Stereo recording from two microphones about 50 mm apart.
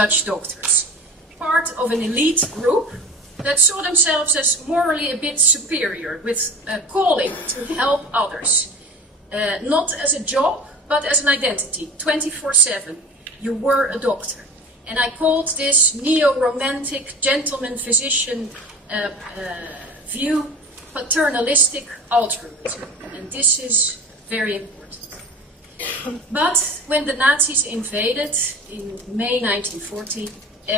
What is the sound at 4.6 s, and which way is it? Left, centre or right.
A woman's voice, centre.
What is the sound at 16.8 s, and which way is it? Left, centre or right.
A woman's voice, right.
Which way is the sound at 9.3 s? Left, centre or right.
Right.